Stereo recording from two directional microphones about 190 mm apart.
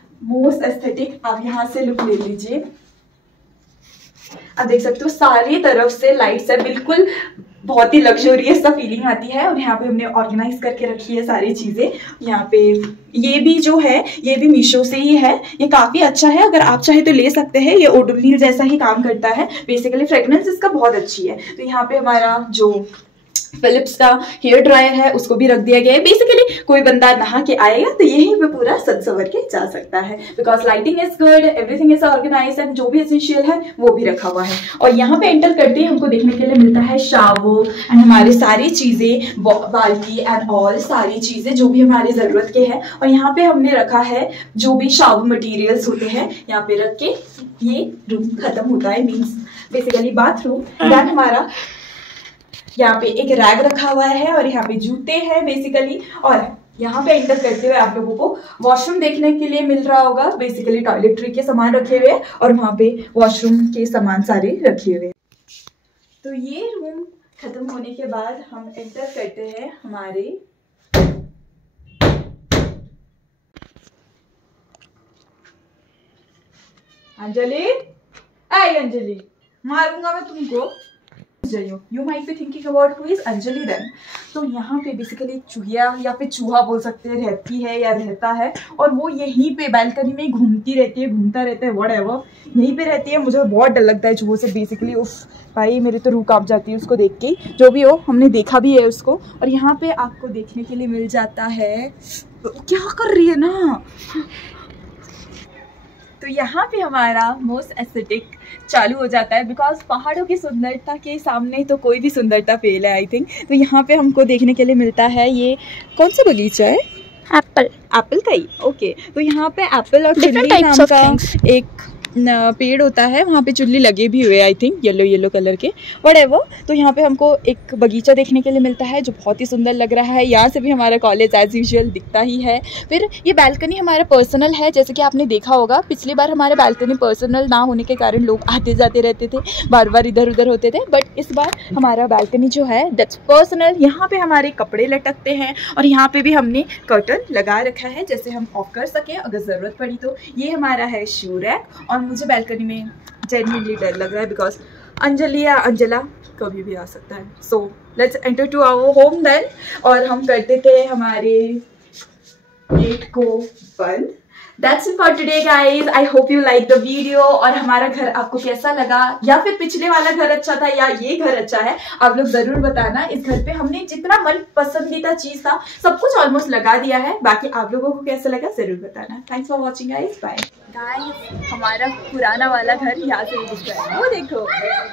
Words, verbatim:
Most aesthetic. आप यहाँ से लुक ले लीजिए। आप देख सकते हो सारी तरफ से लाइट्स है, बिल्कुल बहुत ही लग्जरियस सा फीलिंग आती है। और यहाँ पे हमने ऑर्गेनाइज करके रखी है सारी चीजें। यहाँ पे ये भी जो है ये भी मीशो से ही है, ये काफी अच्छा है, अगर आप चाहे तो ले सकते हैं। ये ओडोनिल जैसा ही काम करता है बेसिकली, फ्रेग्रेंस इसका बहुत अच्छी है। तो यहाँ पे हमारा जो फिलिप्स का हेयर ड्रायर है उसको भी रख दिया गया है। बेसिकली कोई बंदा नहा के आएगा तो यही पे पूरा सज सवर के जा सकता है, because lighting is good, everything is organise and जो भी एसेंशियल है वो भी रखा हुआ है। और यहाँ पे एंटर करते ही हमको देखने के लिए मिलता है शावर एंड हमारी सारी चीजें, बाल्टी एंड ऑल सारी चीजें जो भी हमारी जरूरत के हैं। और यहाँ पे हमने रखा है जो भी शावर मटीरियल्स होते हैं, यहाँ पे रख के ये रूम खत्म होता है, मीन्स बेसिकली बाथरूम। देन हमारा यहाँ पे एक रैग रखा हुआ है और यहाँ पे जूते हैं बेसिकली। और यहाँ पे एंटर करते हुए आप लोगों को वॉशरूम देखने के लिए मिल रहा होगा, बेसिकली टॉयलेटरी के सामान रखे हुए और वहां पे वॉशरूम के सामान सारे रखे हुए। तो ये रूम खत्म होने के बाद हम एंटर करते हैं हमारे अंजलि। ऐ अंजलि, मारूंगा मैं तुमको। You might be thinking about who is Anjali then। तो यहाँ पे बेसिकली चूहिया या फिर चूहा बोल सकते हैं, रहती है या रहता है, और वो यहीं पे बैल्कनी में घूमती रहती है, घूमता रहता है, व्हाटएवर यहीं पे रहती है। मुझे बहुत डर लगता है चूहों से बेसिकली। उफ भाई मेरी तो रूह कांप जाती है उसको देख के। जो भी हो, हमने देखा भी है उसको। और यहाँ पे आपको देखने के लिए मिल जाता है, क्या कर रही है ना। तो यहाँ पे हमारा मोस्ट एस्थेटिक चालू हो जाता है, बिकॉज पहाड़ों की सुंदरता के सामने तो कोई भी सुंदरता फेल है आई थिंक। तो यहाँ पे हमको देखने के लिए मिलता है, ये कौन सा बगीचा है? एप्पल एप्पल का ही, ओके। तो यहाँ पे एप्पल और चुल्ली नाम का एक पेड़ होता है, वहाँ पे चुल्ली लगे भी हुए I think, yellow yellow colour के, व्हाटएवर। तो यहाँ पे हमको एक बगीचा देखने के लिए मिलता है जो बहुत ही सुंदर लग रहा है। यहाँ से भी हमारा कॉलेज एज यूजुअल दिखता ही है। फिर ये बालकनी हमारा पर्सनल है, जैसे कि आपने देखा होगा पिछली बार हमारे बालकनी पर्सनल ना होने के कारण लोग आते जाते रहते थे, बार बार इधर उधर होते थे, बट इस बार हमारा बालकनी जो है दैट्स पर्सनल। यहाँ पे हमारे कपड़े लटकते हैं और यहाँ पे भी हमने कर्टन लगा रखा है जैसे हम ऑफ कर सके अगर ज़रूरत पड़ी तो। ये हमारा है शू रैक। और मुझे बालकनी में जेन्युइनली डर लग रहा है बिकॉज अंजलि या अंजला कभी भी आ सकता है। So let's enter to our home then. और हम करते थे हमारे गेट को बंद। That's it for today guys. I hope you like the video। और हमारा घर आपको कैसा लगा, या फिर पिछले वाला घर अच्छा था या ये घर अच्छा है, आप लोग जरूर बताना। इस घर पे हमने जितना मन पसंदीदा चीज था सब कुछ ऑलमोस्ट लगा दिया है, बाकी आप लोगों को कैसा लगा जरूर बताना। Thanks for watching guys, bye. Guys हमारा पुराना वाला घर यहाँ से दिख रहा है, वो देखो।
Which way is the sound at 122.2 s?
40° left (ahead or behind).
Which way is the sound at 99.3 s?
45° left (ahead or behind).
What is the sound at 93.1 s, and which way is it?
Speech, 35° left (ahead or behind).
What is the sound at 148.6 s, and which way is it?
A woman's voice, 15° left (ahead or behind).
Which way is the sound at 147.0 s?
10° right (ahead or behind).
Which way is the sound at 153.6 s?
Centre (ahead or behind).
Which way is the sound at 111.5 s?
40° left (ahead or behind).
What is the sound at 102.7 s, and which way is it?
A woman's voice, 10° right (ahead or behind).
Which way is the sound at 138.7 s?
25° left (ahead or behind).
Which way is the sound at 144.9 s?
30° left (ahead or behind).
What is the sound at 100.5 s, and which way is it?
A woman's voice, 65° right (ahead or behind).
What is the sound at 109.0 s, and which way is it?
A woman's voice, 10° left (ahead or behind).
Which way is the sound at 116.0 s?
45° left (ahead or behind).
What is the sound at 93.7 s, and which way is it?
A woman's voice, 15° left (ahead or behind).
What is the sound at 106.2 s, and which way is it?
A woman's voice, 10° left (ahead or behind).